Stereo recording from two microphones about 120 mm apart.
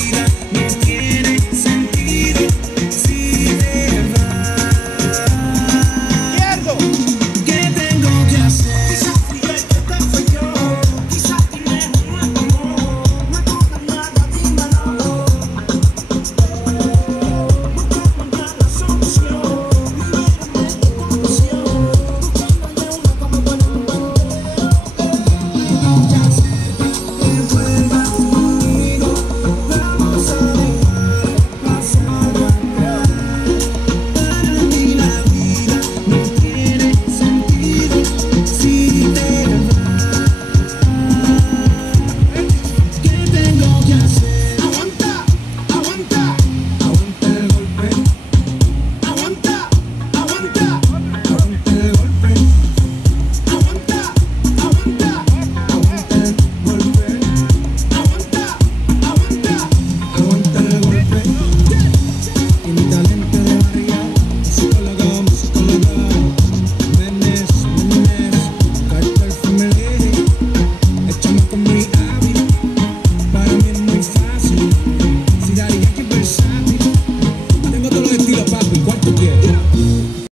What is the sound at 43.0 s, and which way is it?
Music, 40° left (ahead or behind).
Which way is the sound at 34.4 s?
35° left (ahead or behind).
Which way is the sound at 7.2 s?
10° left (ahead or behind).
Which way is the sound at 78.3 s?
25° left (ahead or behind).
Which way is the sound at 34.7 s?
50° left (ahead or behind).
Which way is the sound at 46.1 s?
30° left (ahead or behind).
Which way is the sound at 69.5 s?
25° left (ahead or behind).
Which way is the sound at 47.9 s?
55° left (ahead or behind).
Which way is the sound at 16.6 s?
55° left (ahead or behind).